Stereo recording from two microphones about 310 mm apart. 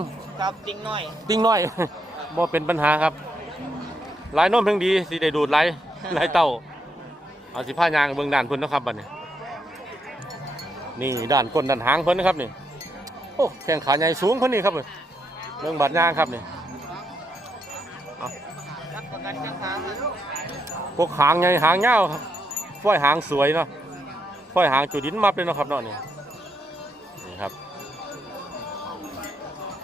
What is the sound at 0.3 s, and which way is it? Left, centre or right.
A man's voice, centre.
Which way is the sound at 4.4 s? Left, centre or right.
Centre.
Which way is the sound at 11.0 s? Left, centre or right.
Centre.